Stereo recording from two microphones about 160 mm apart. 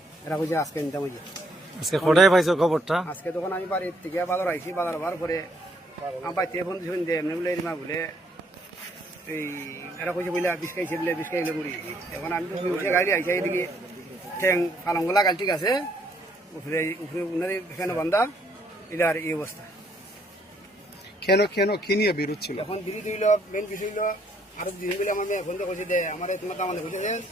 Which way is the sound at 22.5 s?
45° left (ahead or behind).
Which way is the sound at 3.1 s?
10° left (ahead or behind).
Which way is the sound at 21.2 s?
90° left.